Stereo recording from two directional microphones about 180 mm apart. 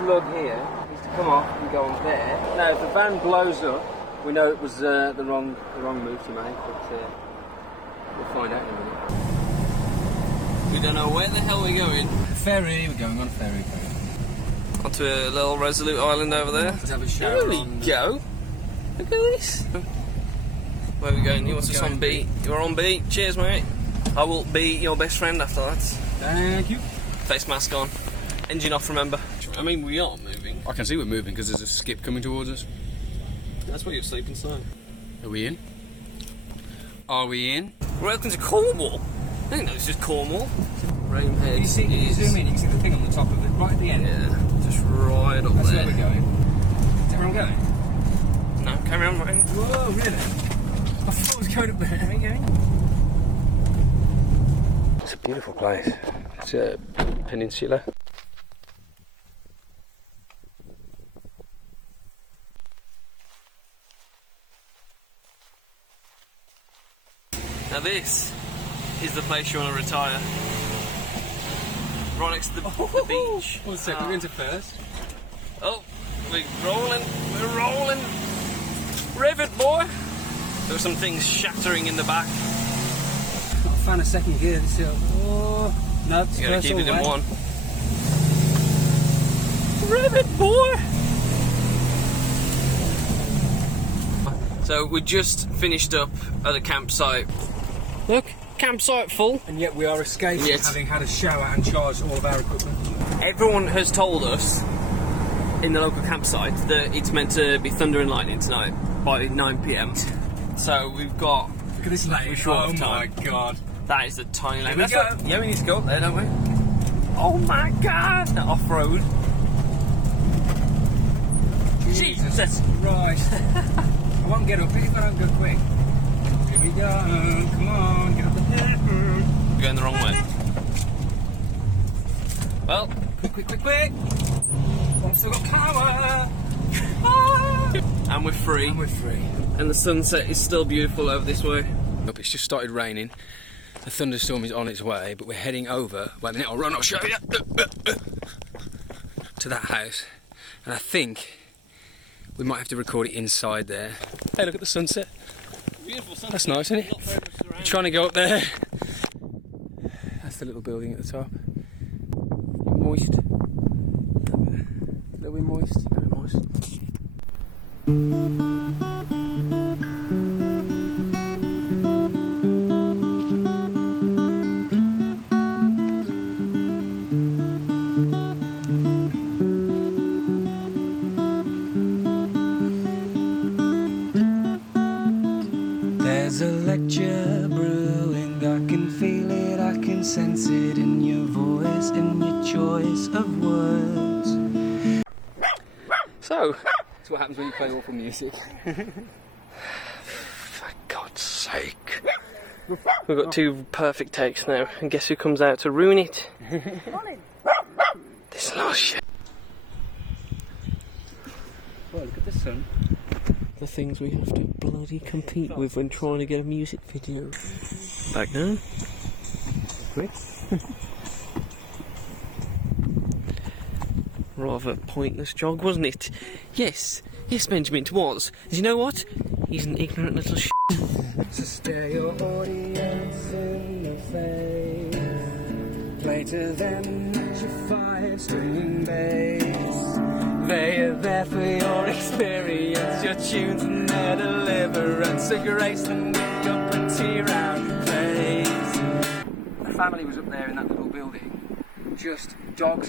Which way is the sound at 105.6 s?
10° left (ahead or behind).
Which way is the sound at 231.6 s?
70° right (ahead or behind).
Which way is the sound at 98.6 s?
40° right (ahead or behind).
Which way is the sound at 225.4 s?
5° left (ahead or behind).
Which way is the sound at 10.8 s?
15° right (ahead or behind).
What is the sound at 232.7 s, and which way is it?
Music, 45° right (ahead or behind).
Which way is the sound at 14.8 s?
Centre (ahead or behind).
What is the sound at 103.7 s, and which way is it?
Speech, centre (ahead or behind).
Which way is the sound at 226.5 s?
20° right (ahead or behind).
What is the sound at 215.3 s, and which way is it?
Speech, 30° left (ahead or behind).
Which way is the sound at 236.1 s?
50° right (ahead or behind).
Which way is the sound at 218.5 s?
30° left (ahead or behind).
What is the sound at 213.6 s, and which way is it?
Speech, 35° left (ahead or behind).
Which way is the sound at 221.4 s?
Centre (ahead or behind).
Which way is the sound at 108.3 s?
15° left (ahead or behind).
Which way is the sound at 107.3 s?
Centre (ahead or behind).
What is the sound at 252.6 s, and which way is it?
Music, 65° right (ahead or behind).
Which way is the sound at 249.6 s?
10° left (ahead or behind).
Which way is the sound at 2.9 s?
20° right (ahead or behind).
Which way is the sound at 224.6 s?
15° left (ahead or behind).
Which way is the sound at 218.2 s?
5° left (ahead or behind).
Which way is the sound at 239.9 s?
15° right (ahead or behind).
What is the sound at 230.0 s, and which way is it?
Speech, centre (ahead or behind).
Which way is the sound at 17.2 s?
25° left (ahead or behind).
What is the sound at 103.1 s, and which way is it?
Speech, 15° left (ahead or behind).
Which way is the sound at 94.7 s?
Centre (ahead or behind).